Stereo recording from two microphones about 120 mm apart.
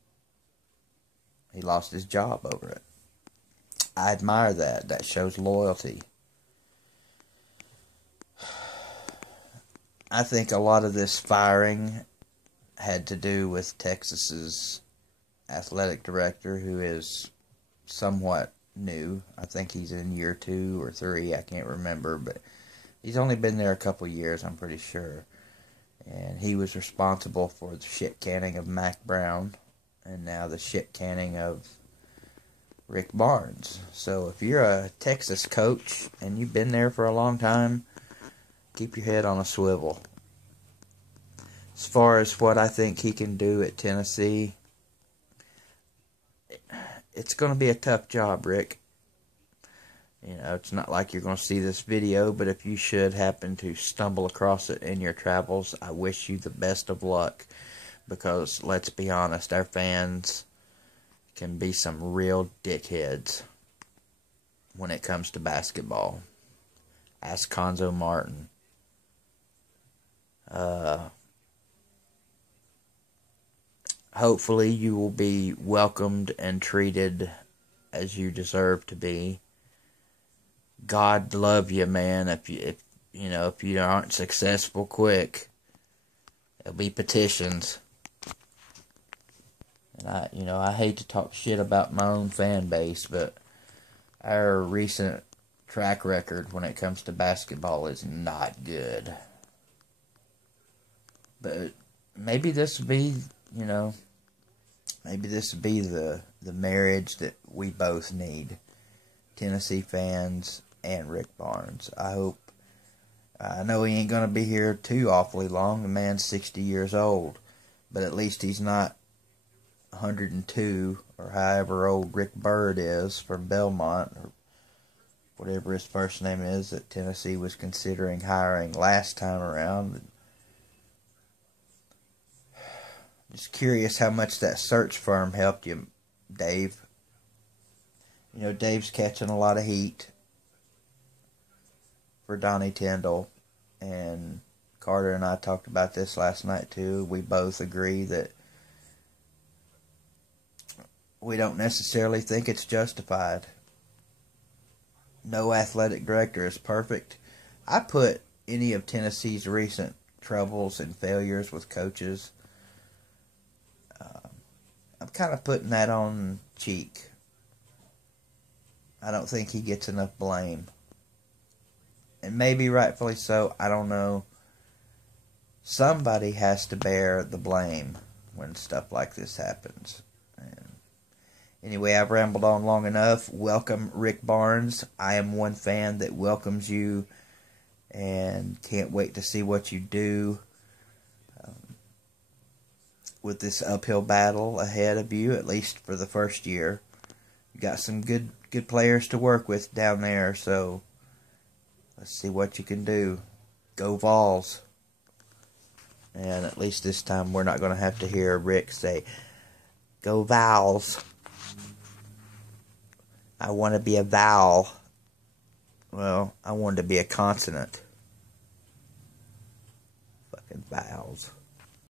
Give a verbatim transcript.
He lost his job over it. I admire that. That shows loyalty. I think a lot of this firing had to do with Texas's athletic director, who is somewhat new. I think he's in year two or three. I can't remember, but he's only been there a couple years, I'm pretty sure. And he was responsible for the shit canning of Mac Brown, and now the shit canning of Rick Barnes. So if you're a Texas coach and you've been there for a long time, keep your head on a swivel. As far as what I think he can do at Tennessee, it's going to be a tough job, Rick. You know, it's not like you're going to see this video, but if you should happen to stumble across it in your travels, I wish you the best of luck. Because, let's be honest, our fans can be some real dickheads when it comes to basketball. Ask Conzo Martin. Uh, hopefully you will be welcomed and treated as you deserve to be. God love you, man. If you, if you know, if you aren't successful quick, there'll be petitions. And I, you know, I hate to talk shit about my own fan base, but our recent track record when it comes to basketball is not good. But maybe this will be, you know, maybe this will be the the marriage that we both need. Tennessee fans and Rick Barnes. I hope. I know he ain't going to be here too awfully long. The man's sixty years old. But at least he's not one hundred two or however old Rick Byrd is from Belmont, or whatever his first name is, that Tennessee was considering hiring last time around. Just curious how much that search firm helped you, Dave. You know, Dave's catching a lot of heat for Donnie Tyndall, and Carter and I talked about this last night too. We both agree that we don't necessarily think it's justified. No athletic director is perfect. I put any of Tennessee's recent troubles and failures with coaches, uh, I'm kind of putting that on Cheek. I don't think he gets enough blame. And maybe rightfully so, I don't know. Somebody has to bear the blame when stuff like this happens. And anyway, I've rambled on long enough. Welcome, Rick Barnes. I am one fan that welcomes you and can't wait to see what you do um, with this uphill battle ahead of you, at least for the first year. You got some good good players to work with down there, so let's see what you can do. Go Vols. And at least this time we're not going to have to hear Rick say, go Vols. I want to be a vowel. Well, I wanted to be a consonant. Fucking vowels.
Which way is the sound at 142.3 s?
30° left (ahead or behind).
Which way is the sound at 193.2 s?
25° left (ahead or behind).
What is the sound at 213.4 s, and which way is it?
Speech, 25° left (ahead or behind).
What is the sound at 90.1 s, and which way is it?
Speech, 40° left (ahead or behind).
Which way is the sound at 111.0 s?
30° left (ahead or behind).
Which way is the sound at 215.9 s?
25° left (ahead or behind).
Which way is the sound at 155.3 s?
30° left (ahead or behind).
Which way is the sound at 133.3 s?
30° left (ahead or behind).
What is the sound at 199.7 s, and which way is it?
Speech, 25° left (ahead or behind).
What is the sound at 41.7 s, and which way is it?
Speech, 30° left (ahead or behind).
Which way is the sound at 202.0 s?
25° left (ahead or behind).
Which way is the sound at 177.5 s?
30° left (ahead or behind).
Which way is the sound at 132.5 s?
30° left (ahead or behind).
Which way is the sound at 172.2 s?
30° left (ahead or behind).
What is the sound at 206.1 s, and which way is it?
Speech, 30° left (ahead or behind).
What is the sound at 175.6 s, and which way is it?
Speech, 30° left (ahead or behind).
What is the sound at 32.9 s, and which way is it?
Speech, 35° left (ahead or behind).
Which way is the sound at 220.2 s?
25° left (ahead or behind).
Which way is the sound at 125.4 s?
35° left (ahead or behind).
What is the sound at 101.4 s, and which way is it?
Speech, 35° left (ahead or behind).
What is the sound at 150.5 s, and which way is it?
Speech, 30° left (ahead or behind).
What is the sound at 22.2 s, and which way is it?
Speech, 35° left (ahead or behind).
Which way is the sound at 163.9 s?
35° left (ahead or behind).